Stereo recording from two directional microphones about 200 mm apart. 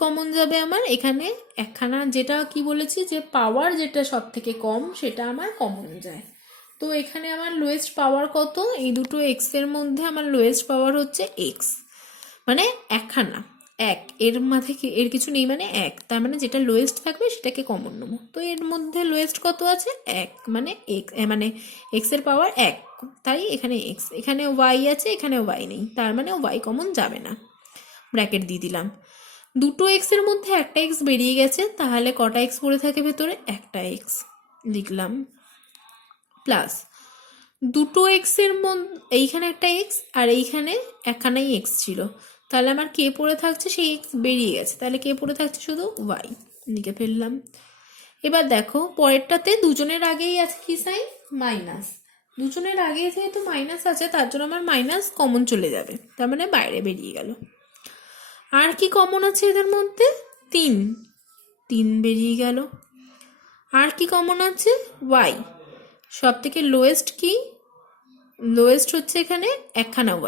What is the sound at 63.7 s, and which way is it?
A woman's voice, 40° left (ahead or behind).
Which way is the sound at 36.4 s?
35° left (ahead or behind).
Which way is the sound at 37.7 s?
30° left (ahead or behind).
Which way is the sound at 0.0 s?
35° left (ahead or behind).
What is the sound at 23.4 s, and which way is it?
A woman's voice, 35° left (ahead or behind).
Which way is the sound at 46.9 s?
35° left (ahead or behind).